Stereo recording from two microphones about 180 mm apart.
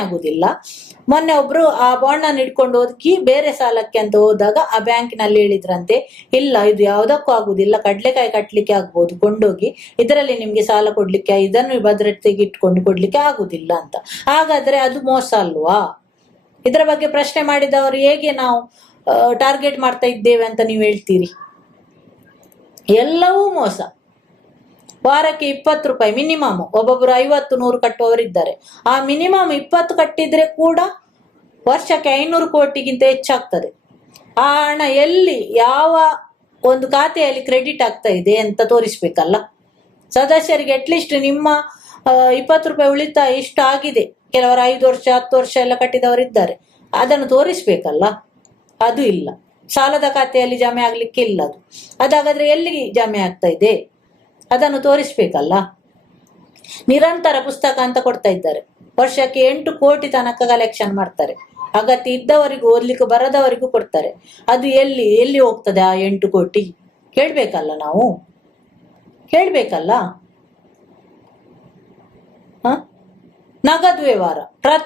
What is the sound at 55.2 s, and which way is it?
Speech, 5° left (ahead or behind).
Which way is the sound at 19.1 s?
Centre (ahead or behind).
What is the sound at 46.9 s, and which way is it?
Speech, centre (ahead or behind).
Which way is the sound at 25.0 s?
Centre (ahead or behind).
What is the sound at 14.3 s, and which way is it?
Speech, centre (ahead or behind).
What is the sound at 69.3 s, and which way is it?
Speech, centre (ahead or behind).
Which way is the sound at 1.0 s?
Centre (ahead or behind).